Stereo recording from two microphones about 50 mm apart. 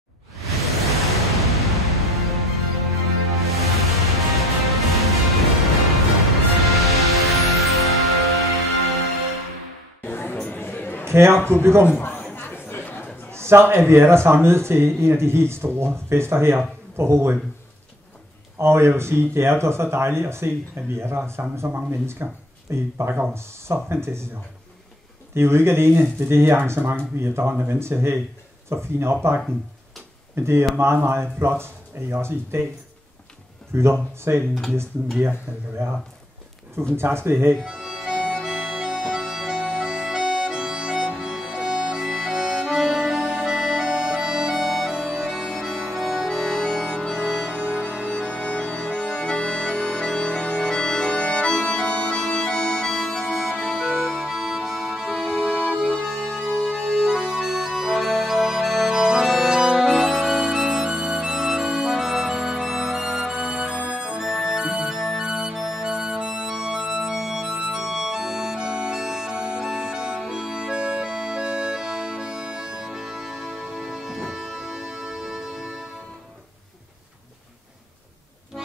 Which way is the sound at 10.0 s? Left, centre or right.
Left.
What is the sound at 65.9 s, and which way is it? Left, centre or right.
Music, centre.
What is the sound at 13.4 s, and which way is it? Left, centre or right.
Speech, right.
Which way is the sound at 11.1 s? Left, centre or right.
Right.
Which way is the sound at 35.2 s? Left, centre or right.
Right.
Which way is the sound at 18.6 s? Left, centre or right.
Right.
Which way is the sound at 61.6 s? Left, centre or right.
Right.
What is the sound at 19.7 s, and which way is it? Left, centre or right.
Speech, right.